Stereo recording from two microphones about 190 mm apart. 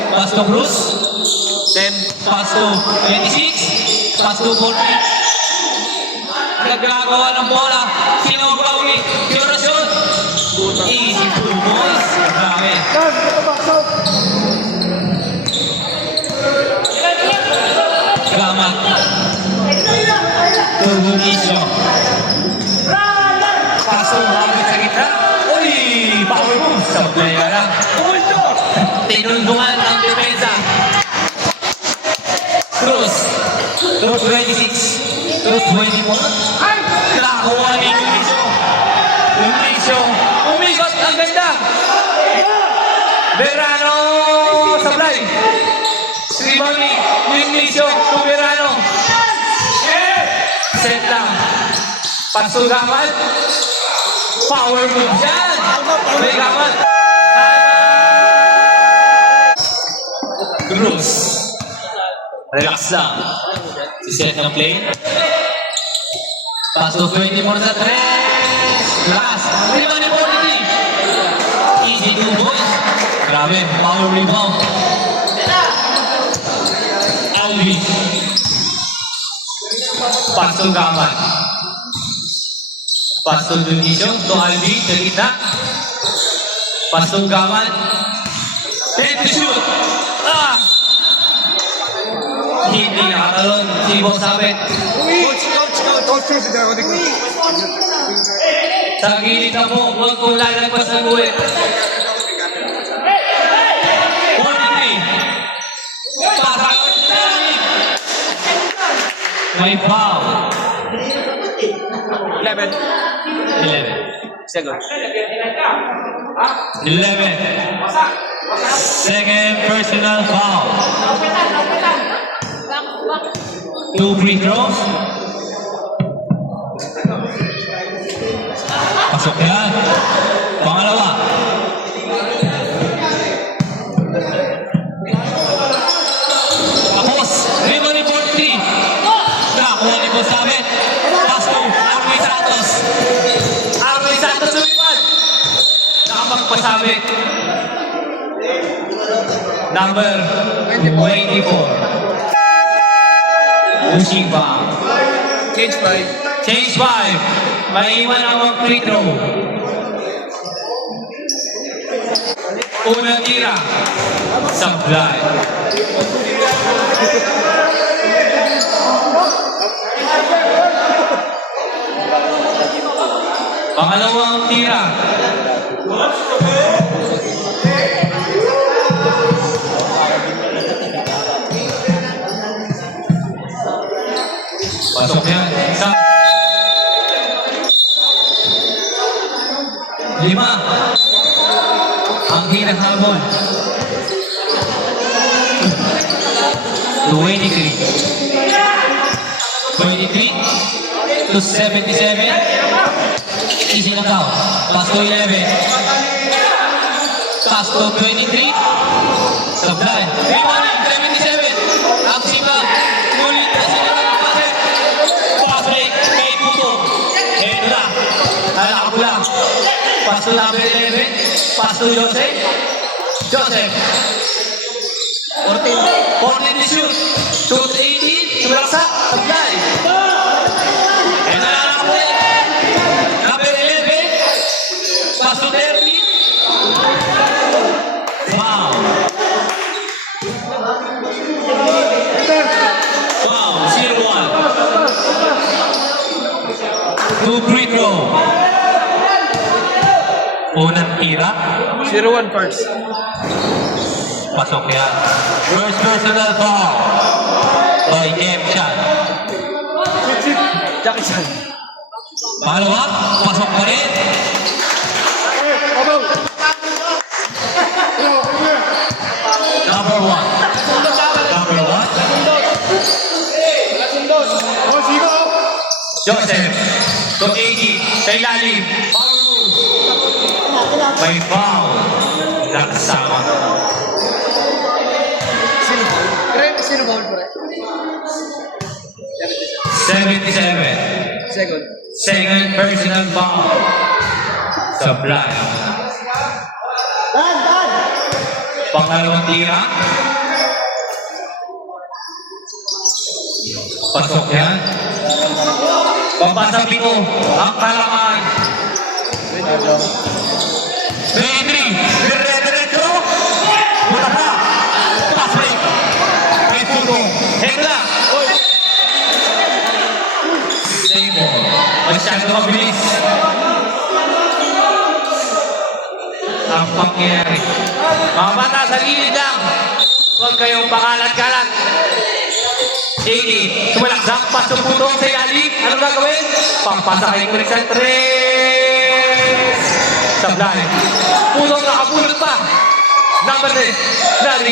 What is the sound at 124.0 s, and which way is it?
A man's voice, 35° right (ahead or behind).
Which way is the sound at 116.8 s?
35° right (ahead or behind).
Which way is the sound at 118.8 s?
35° right (ahead or behind).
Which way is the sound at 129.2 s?
35° right (ahead or behind).